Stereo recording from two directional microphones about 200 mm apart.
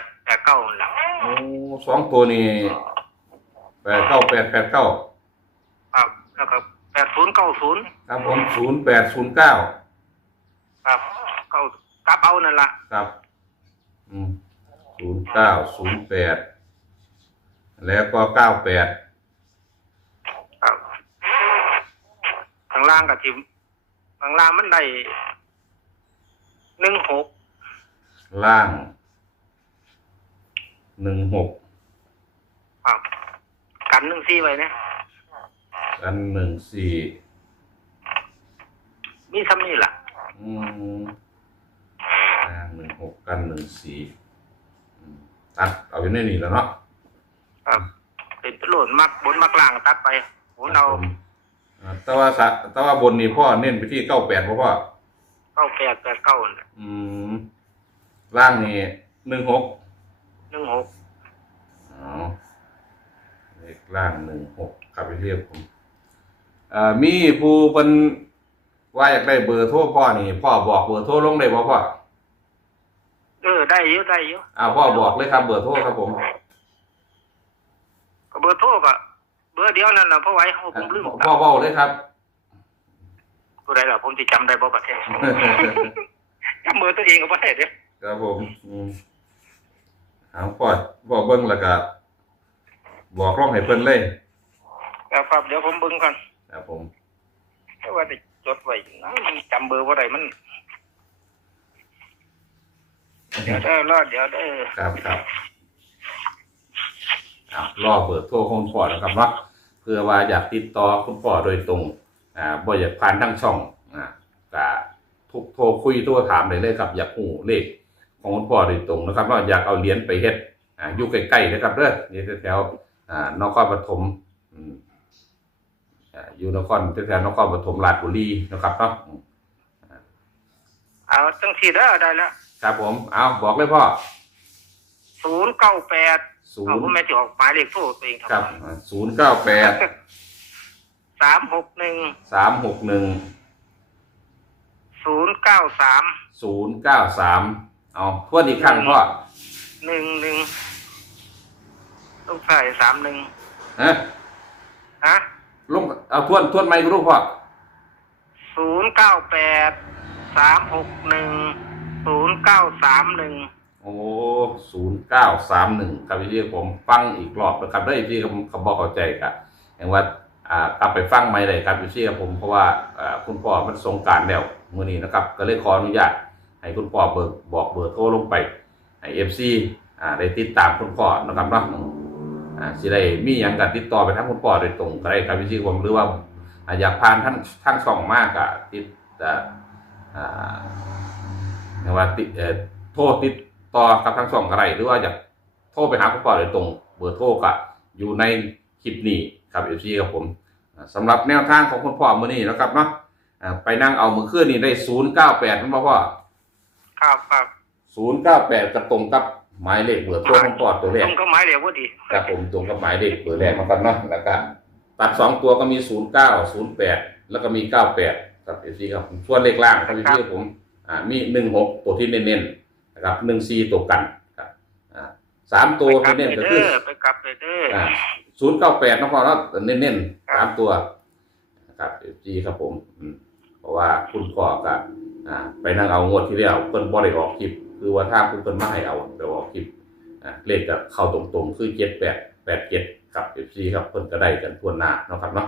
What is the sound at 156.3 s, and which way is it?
Speech, 10° right (ahead or behind).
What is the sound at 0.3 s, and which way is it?
Speech, 45° right (ahead or behind).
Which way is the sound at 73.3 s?
40° right (ahead or behind).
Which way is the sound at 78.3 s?
35° right (ahead or behind).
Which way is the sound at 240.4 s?
20° right (ahead or behind).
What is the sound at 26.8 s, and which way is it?
A man's voice, 35° right (ahead or behind).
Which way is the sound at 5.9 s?
40° right (ahead or behind).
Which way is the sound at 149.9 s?
35° right (ahead or behind).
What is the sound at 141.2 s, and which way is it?
Speech, 40° right (ahead or behind).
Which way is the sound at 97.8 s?
40° right (ahead or behind).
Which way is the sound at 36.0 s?
Centre (ahead or behind).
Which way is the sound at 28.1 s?
Centre (ahead or behind).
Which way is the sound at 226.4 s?
40° right (ahead or behind).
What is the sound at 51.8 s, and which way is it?
Speech, 5° right (ahead or behind).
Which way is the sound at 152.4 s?
40° right (ahead or behind).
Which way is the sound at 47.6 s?
40° right (ahead or behind).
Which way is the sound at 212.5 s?
20° right (ahead or behind).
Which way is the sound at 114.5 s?
5° right (ahead or behind).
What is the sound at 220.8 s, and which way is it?
Speech, 20° right (ahead or behind).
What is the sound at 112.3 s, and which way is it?
Speech, 10° right (ahead or behind).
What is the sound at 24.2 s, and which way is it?
A man's voice, 40° right (ahead or behind).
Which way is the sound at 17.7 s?
5° right (ahead or behind).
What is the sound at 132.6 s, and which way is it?
Speech, 5° right (ahead or behind).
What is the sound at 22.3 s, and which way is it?
Radio, 40° right (ahead or behind).